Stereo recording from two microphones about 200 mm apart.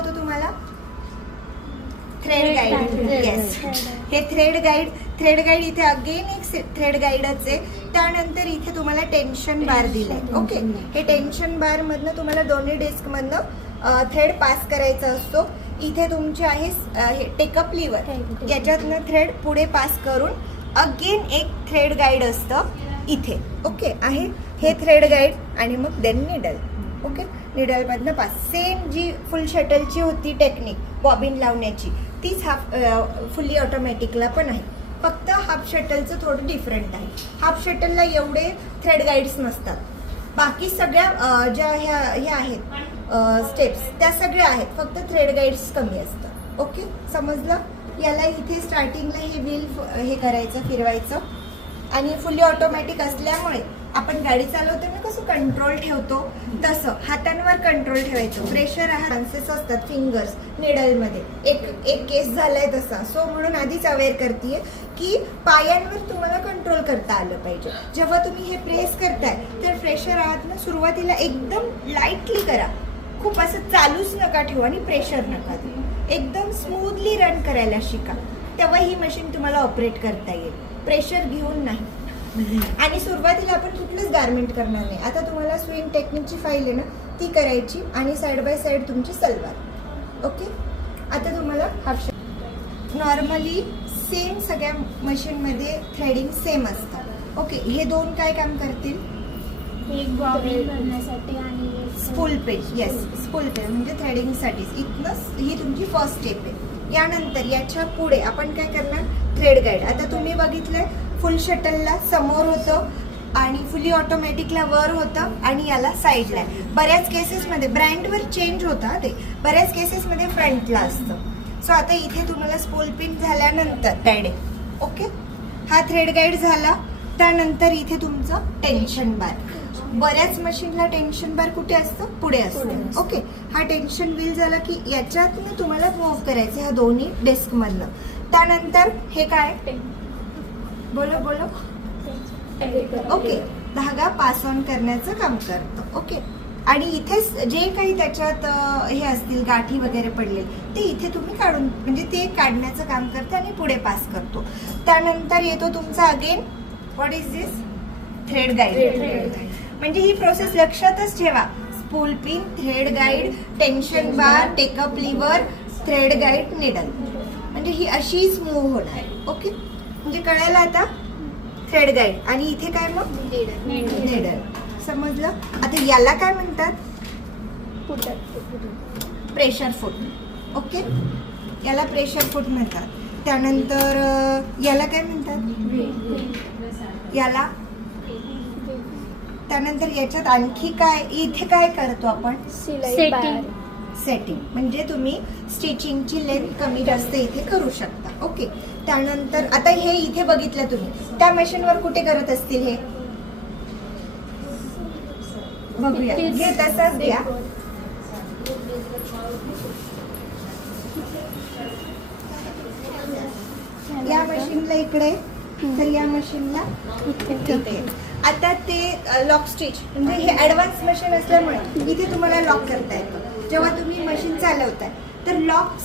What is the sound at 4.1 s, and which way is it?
A woman's voice, 30° right (ahead or behind).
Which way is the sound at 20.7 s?
35° right (ahead or behind).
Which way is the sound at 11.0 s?
20° right (ahead or behind).